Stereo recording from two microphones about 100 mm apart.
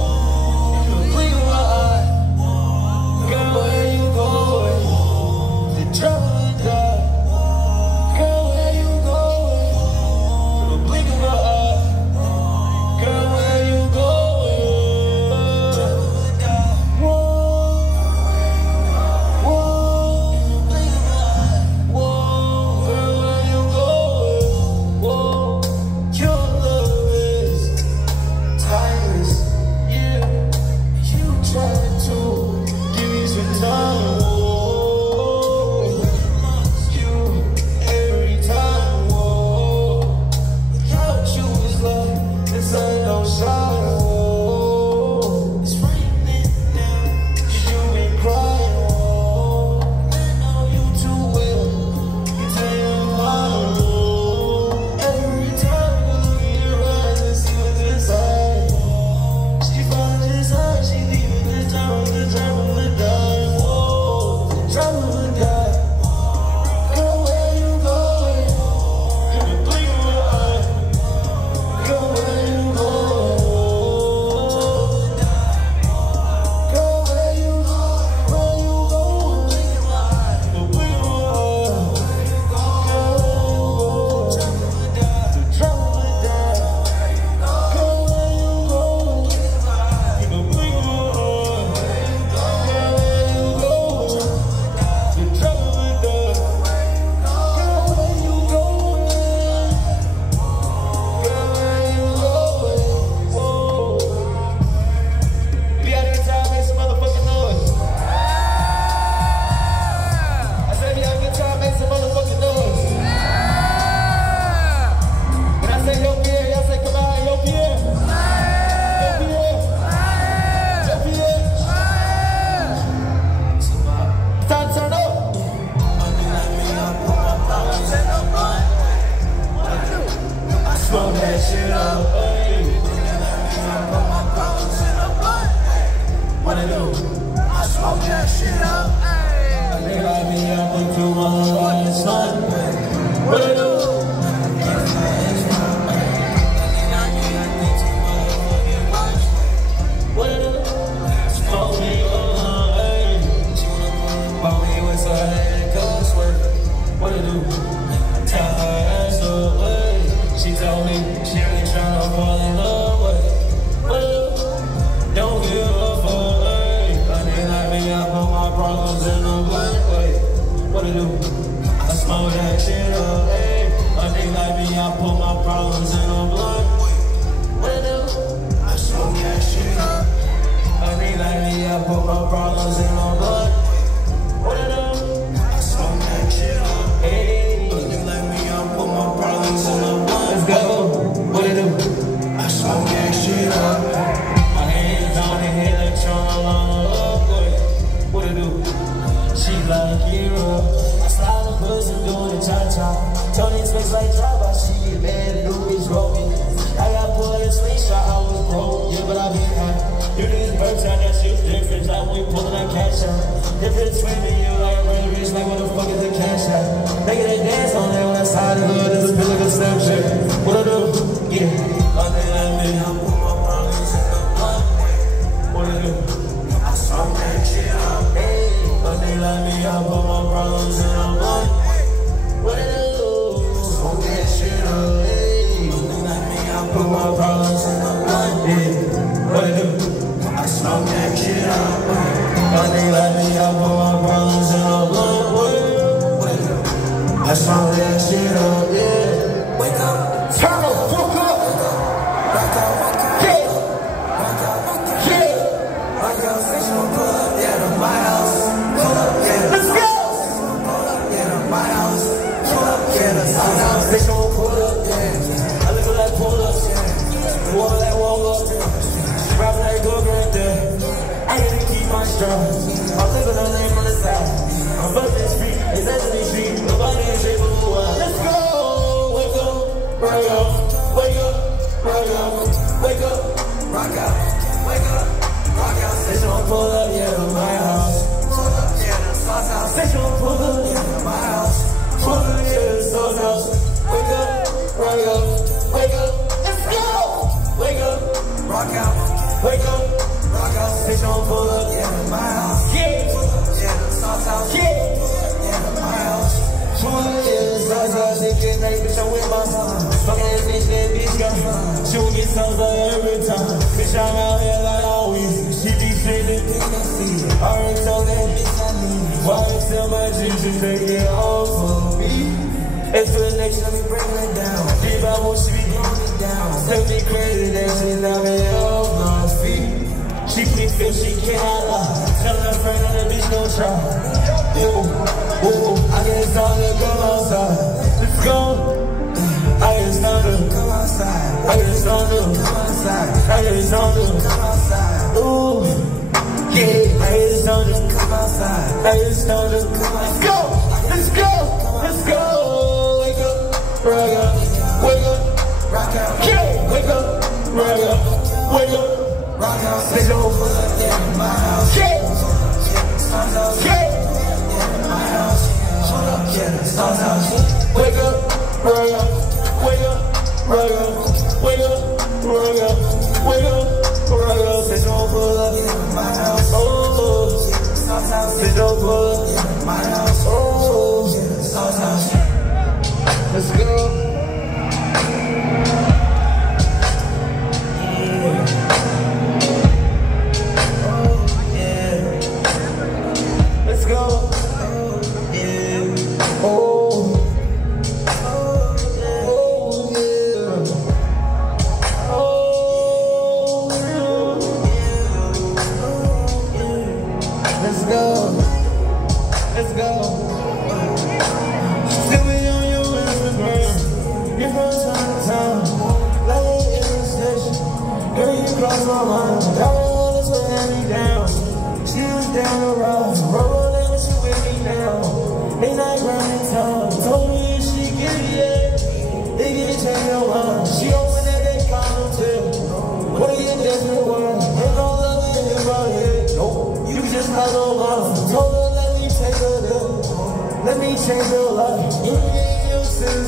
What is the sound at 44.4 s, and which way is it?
Music, 55° right (ahead or behind).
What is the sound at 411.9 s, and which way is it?
Music, 50° right (ahead or behind).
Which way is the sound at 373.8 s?
25° right (ahead or behind).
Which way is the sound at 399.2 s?
30° right (ahead or behind).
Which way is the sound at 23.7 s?
55° right (ahead or behind).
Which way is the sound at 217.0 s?
45° right (ahead or behind).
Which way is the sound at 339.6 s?
35° right (ahead or behind).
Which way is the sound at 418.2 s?
40° right (ahead or behind).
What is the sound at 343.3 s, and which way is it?
Music, 30° right (ahead or behind).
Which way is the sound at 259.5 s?
25° right (ahead or behind).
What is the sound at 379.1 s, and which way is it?
Music, 35° right (ahead or behind).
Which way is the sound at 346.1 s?
25° right (ahead or behind).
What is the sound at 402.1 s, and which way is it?
Music, 20° right (ahead or behind).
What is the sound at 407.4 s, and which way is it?
Music, 35° right (ahead or behind).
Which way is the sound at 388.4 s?
50° right (ahead or behind).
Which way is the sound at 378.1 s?
25° right (ahead or behind).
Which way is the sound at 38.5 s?
50° right (ahead or behind).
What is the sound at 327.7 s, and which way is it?
Music, 35° right (ahead or behind).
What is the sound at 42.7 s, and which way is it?
Music, 55° right (ahead or behind).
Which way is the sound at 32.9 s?
45° right (ahead or behind).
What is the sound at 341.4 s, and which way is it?
Music, 35° right (ahead or behind).